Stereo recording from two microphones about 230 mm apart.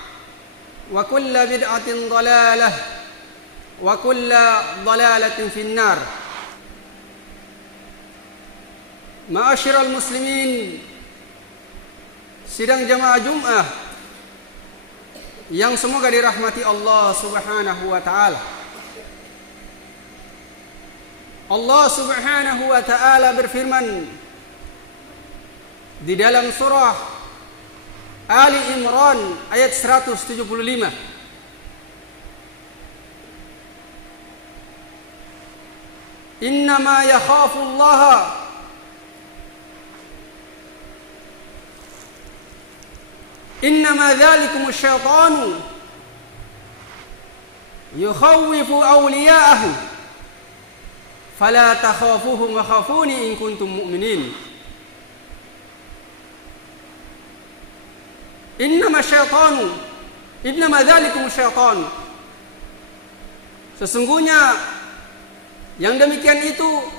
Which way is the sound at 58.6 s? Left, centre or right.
Left.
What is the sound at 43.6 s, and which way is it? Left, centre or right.
A man's voice, left.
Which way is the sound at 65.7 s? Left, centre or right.
Left.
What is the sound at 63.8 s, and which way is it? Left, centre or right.
A man's voice, left.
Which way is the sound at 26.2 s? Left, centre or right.
Left.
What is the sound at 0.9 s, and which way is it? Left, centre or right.
A man's voice, left.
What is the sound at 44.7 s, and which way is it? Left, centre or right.
A man's voice, left.